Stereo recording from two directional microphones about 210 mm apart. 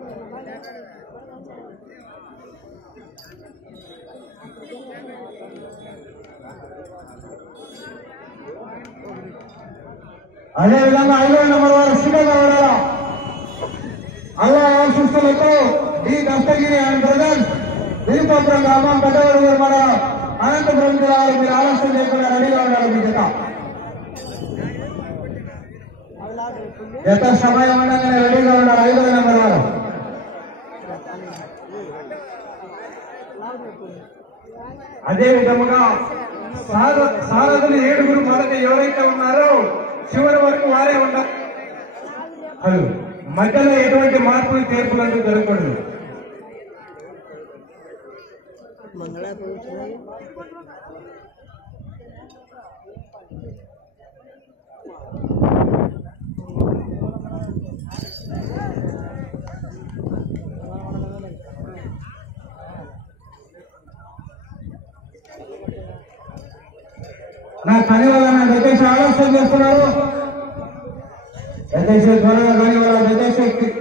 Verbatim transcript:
అదేవిధంగా ఐదో నెంబర్ వారు సిద్ధంగా ఉండాలా. అల్లా ఆశిస్తులతో ఈ దస్తగిరి అండ్ బ్రదర్స్ విలుపపురం గ్రామం పెద్దవరూరు మండలం అనంతపురం జిల్లాలో మీరు ఆలస్యం చేయకుండా రెడీగా ఉండాలి. మీ జత జత సమయం ఉండగానే రెడీగా ఉండాలి. ఐదో నెంబర్ వారు అదే విధముగా సారథులు ఏడుగురు మొదట ఎవరైతే ఉన్నారో చివరి వరకు వారే ఉండాలి. హలో, మధ్యలో ఎటువంటి మార్పులు తీర్పులు అంటూ జరగకూడదు. నా కానీ వాళ్ళ నా దయచేసి ఆలోచన చేస్తున్నారు. దయచేసి త్వరగా కానీ వాళ్ళ దయచేసి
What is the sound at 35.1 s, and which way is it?
A man's voice, 50° right (ahead or behind).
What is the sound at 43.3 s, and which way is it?
A man's voice, 55° right (ahead or behind).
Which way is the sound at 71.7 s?
50° right (ahead or behind).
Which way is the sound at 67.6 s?
50° right (ahead or behind).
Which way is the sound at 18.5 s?
55° right (ahead or behind).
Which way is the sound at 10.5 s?
50° right (ahead or behind).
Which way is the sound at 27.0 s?
55° right (ahead or behind).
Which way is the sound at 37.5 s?
50° right (ahead or behind).